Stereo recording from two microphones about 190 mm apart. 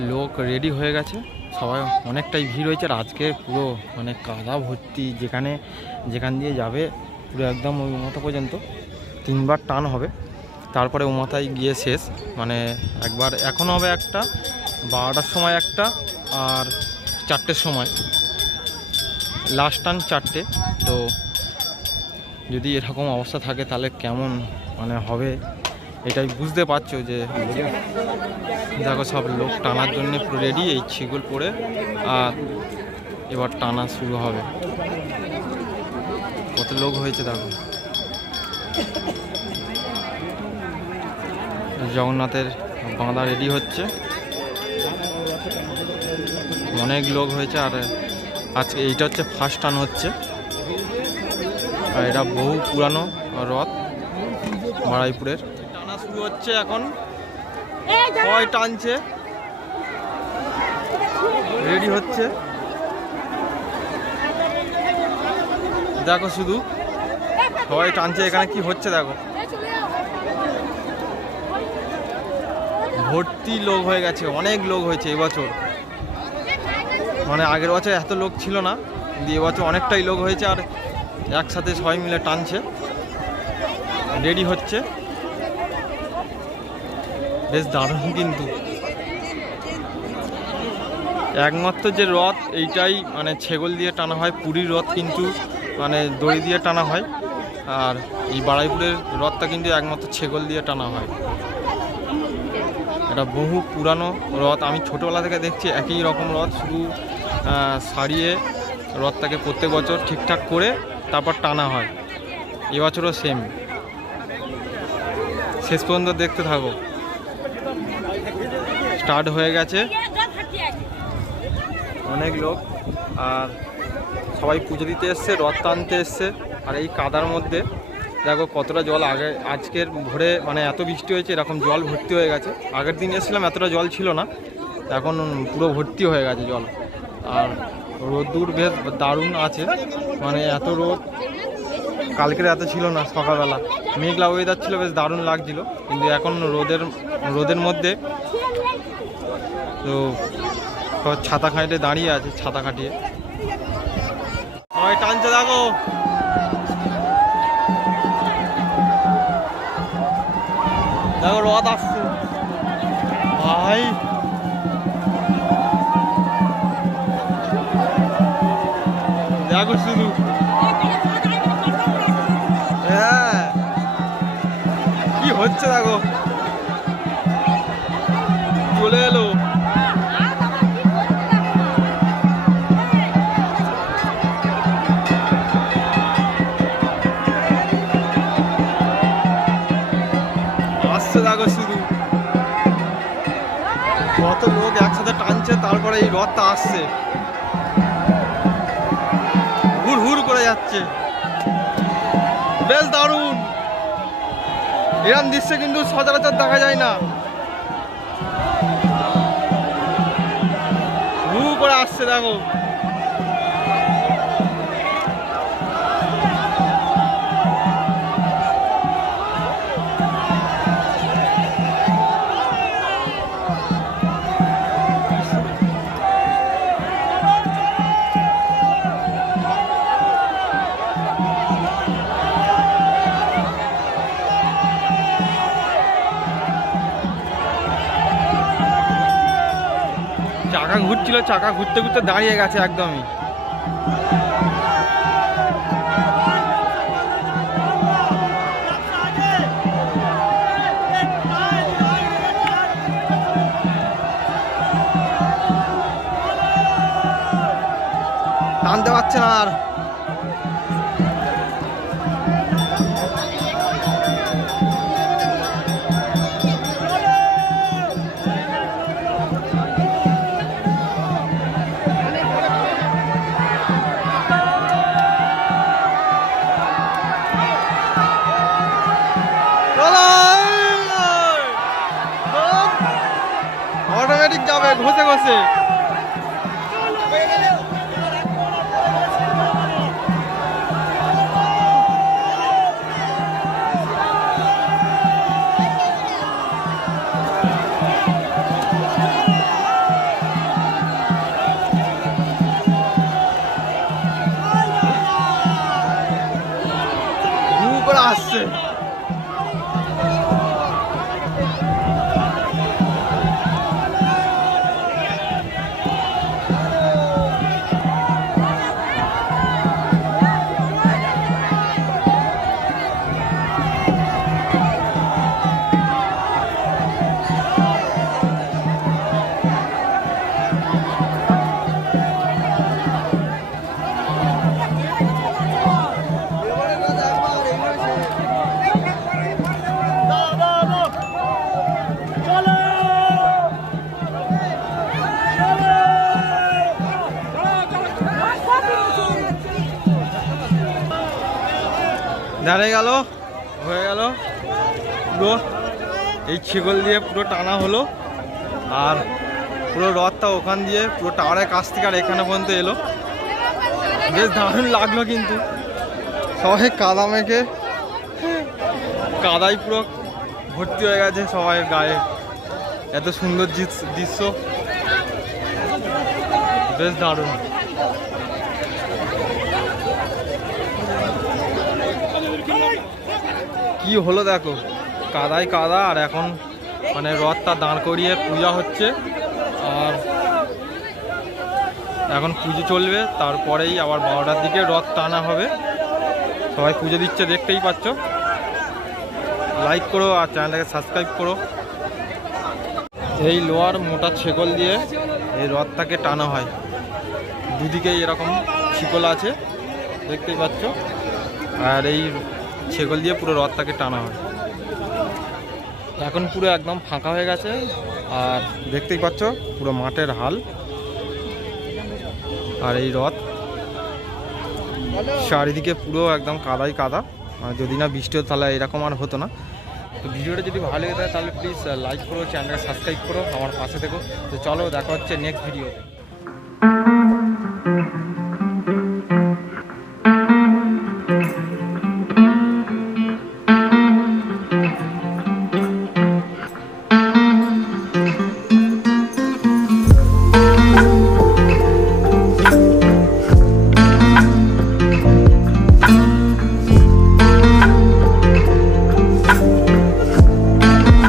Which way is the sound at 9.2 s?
15° right (ahead or behind).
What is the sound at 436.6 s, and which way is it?
Music, centre (ahead or behind).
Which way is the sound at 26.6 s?
Centre (ahead or behind).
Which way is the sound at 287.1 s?
65° right (ahead or behind).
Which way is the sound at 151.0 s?
5° right (ahead or behind).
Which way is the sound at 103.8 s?
Centre (ahead or behind).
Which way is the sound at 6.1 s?
5° right (ahead or behind).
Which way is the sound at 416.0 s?
5° right (ahead or behind).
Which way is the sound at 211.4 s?
10° right (ahead or behind).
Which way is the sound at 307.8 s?
20° right (ahead or behind).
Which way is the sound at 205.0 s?
15° right (ahead or behind).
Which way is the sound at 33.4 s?
Centre (ahead or behind).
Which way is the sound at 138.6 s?
5° right (ahead or behind).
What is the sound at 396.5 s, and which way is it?
A man's voice, 15° right (ahead or behind).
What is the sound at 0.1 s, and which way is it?
Speech, centre (ahead or behind).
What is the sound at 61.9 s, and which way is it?
Speech, 15° right (ahead or behind).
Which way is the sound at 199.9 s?
5° left (ahead or behind).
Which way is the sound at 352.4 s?
5° right (ahead or behind).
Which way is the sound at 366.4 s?
25° right (ahead or behind).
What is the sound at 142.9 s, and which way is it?
A man's voice, centre (ahead or behind).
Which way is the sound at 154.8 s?
5° right (ahead or behind).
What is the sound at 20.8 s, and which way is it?
Speech, 10° left (ahead or behind).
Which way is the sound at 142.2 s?
10° right (ahead or behind).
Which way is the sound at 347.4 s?
65° right (ahead or behind).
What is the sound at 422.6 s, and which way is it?
A man's voice, centre (ahead or behind).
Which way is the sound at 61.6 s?
5° right (ahead or behind).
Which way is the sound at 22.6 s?
5° right (ahead or behind).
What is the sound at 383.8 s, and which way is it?
Speech, 20° right (ahead or behind).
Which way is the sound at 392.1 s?
5° right (ahead or behind).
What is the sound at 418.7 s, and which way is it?
Speech, 15° right (ahead or behind).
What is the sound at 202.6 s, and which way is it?
A man's voice, 15° right (ahead or behind).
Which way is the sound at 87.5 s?
Centre (ahead or behind).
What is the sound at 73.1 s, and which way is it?
Speech, centre (ahead or behind).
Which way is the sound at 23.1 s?
5° right (ahead or behind).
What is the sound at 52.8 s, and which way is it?
Speech, 5° left (ahead or behind).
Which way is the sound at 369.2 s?
Centre (ahead or behind).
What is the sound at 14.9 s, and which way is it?
Jingle bell, 10° right (ahead or behind).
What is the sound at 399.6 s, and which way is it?
A man's voice, 5° right (ahead or behind).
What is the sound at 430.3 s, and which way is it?
A man's voice, 5° right (ahead or behind).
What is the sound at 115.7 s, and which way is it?
A man's voice, centre (ahead or behind).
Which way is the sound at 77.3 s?
5° right (ahead or behind).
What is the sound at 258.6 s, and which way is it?
Speech, 5° right (ahead or behind).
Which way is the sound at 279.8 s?
10° right (ahead or behind).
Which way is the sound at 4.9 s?
10° right (ahead or behind).